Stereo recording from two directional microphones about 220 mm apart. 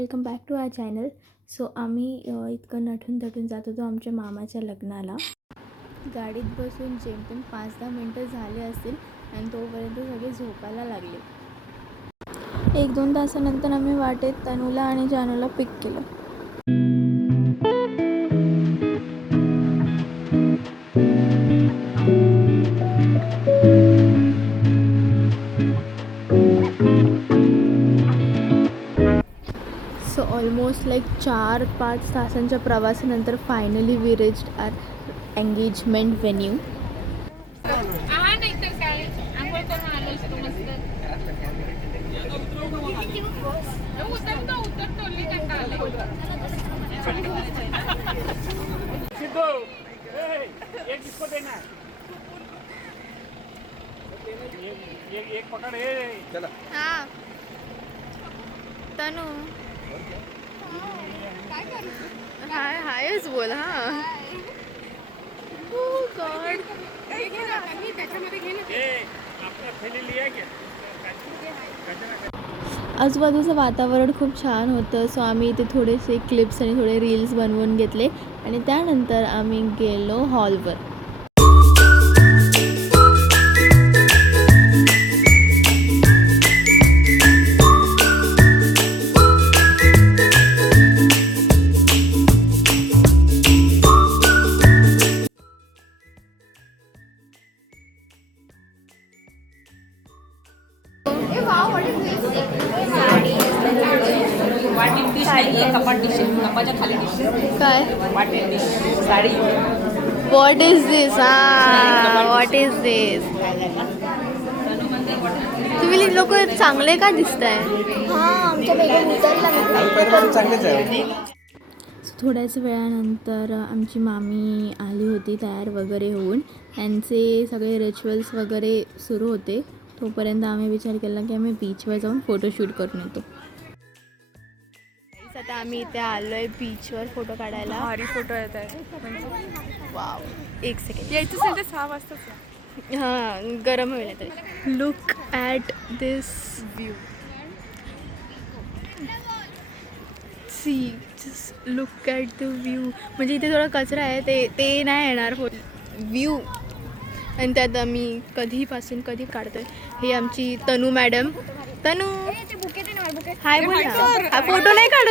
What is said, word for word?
Welcome back to our channel. So आम्ही इतकं नटून तटून जात होतो आमच्या मामाच्या लग्नाला. गाडीत बसून जेमतेम पाच दहा मिनटं झाले असतील आणि तोपर्यंत सगळे झोपायला लागले. एक दोन तासानंतर आम्ही वाटेत तनूला आणि जानूला पिक केलं. सो ऑलमोस्ट लाईक चार पाच तासांच्या प्रवासानंतर finally we reached our engagement venue. तनू हाय हायच बोल. हां ओ गॉड आजूबाजूचं वातावरण खूप छान होतं. सो आम्ही इथे थोडेसे क्लिप्स आणि थोडे रील्स बनवून घेतले आणि त्यानंतर आम्ही गेलो हॉलवर. काय व्हॉट इज दिस? हां व्हॉट इज दिस? तुम्ही लोक चांगले का दिसत आहे? थोड्याच वेळानंतर आमची मामी आली होती तयार वगैरे होऊन. त्यांचे सगळे रिच्युअल्स वगैरे सुरू होते. तोपर्यंत आम्ही विचार केला की आम्ही बीचवर जाऊन फोटोशूट करून येतो. आता आम्ही इथे आलो आहे बीचवर फोटो काढायला. भारी फोटो येत आहे. वाव एक सेकंड यायचं सध्या सहा वाजता. हां गरम होईल तरी. Look at this view. C just look at the view. म्हणजे इथे थोडा कचरा आहे ते ते नाही येणार फोटो व्ह्यू. आणि त्यात आम्ही कधीपासून कधी काढतोय. ही आमची तनू मॅडम. तनू हाय बोल. हा फोटो नाही काढ.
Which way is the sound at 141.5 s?
5° right (ahead or behind).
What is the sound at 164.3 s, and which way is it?
Speech, 5° left (ahead or behind).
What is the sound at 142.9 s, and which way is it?
Speech, 10° left (ahead or behind).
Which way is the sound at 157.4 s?
5° left (ahead or behind).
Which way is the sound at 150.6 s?
Centre (ahead or behind).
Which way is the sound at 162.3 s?
40° left (ahead or behind).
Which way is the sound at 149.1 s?
50° left (ahead or behind).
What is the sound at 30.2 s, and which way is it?
Speech, 15° right (ahead or behind).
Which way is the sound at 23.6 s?
Centre (ahead or behind).